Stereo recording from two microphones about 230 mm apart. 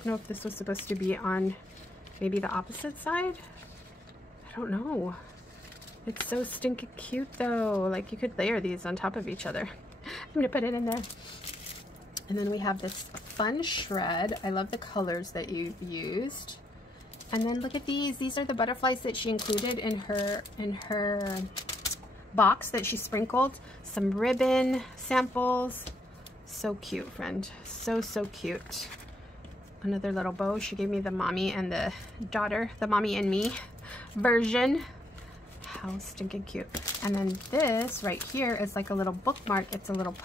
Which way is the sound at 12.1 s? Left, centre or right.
Centre.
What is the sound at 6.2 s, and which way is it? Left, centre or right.
Speech, centre.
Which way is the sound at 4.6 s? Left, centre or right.
Centre.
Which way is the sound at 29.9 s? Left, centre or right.
Centre.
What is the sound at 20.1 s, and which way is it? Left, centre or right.
Speech, left.